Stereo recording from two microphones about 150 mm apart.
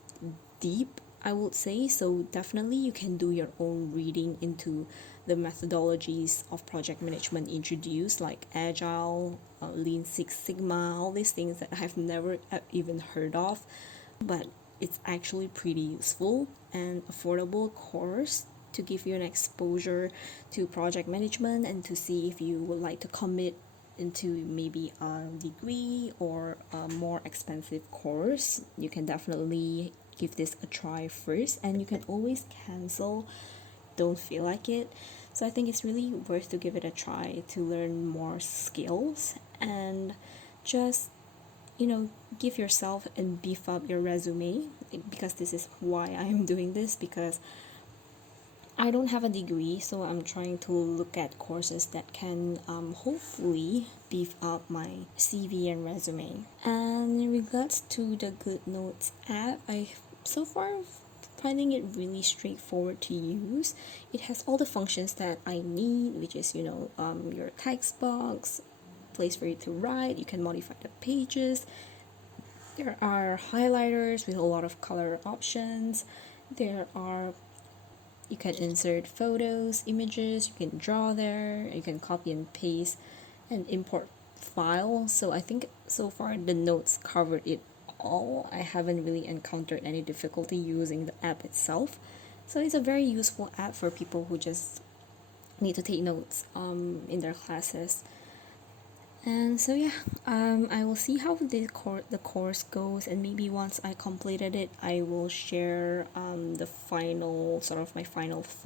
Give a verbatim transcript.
deep, I would say. So definitely you can do your own reading into the methodologies of project management introduced, like Agile, uh, Lean Six Sigma, all these things that I've never even heard of, but it's actually pretty useful and affordable course to give you an exposure to project management and to see if you would like to commit into maybe a degree or a more expensive course. You can definitely give this a try first, and you can always cancel, don't feel like it. So I think it's really worth to give it a try to learn more skills and just, you know, give yourself and beef up your resume, because this is why I'm doing this, because I don't have a degree, so I'm trying to look at courses that can um, hopefully beef up my C V and resume. And in regards to the GoodNotes app, I so far finding it really straightforward to use. It has all the functions that I need, which is, you know, um, your text box, place for you to write, you can modify the pages, there are highlighters with a lot of color options, there are you can insert photos, images, you can draw there, you can copy and paste and import files. So I think so far the notes covered it all. I haven't really encountered any difficulty using the app itself. So it's a very useful app for people who just need to take notes um, in their classes. And so yeah, um, I will see how the, cor- the course goes, and maybe once I completed it, I will share um, the final, sort of my final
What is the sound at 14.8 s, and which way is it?
Speech, 65° left (ahead or behind).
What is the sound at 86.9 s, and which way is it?
Speech, 60° left (ahead or behind).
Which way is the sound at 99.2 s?
65° left (ahead or behind).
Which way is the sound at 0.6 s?
60° left (ahead or behind).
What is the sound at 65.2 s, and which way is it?
Speech, 50° left (ahead or behind).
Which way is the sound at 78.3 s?
60° left (ahead or behind).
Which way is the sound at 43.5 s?
55° left (ahead or behind).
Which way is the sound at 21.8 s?
65° left (ahead or behind).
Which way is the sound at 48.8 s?
40° left (ahead or behind).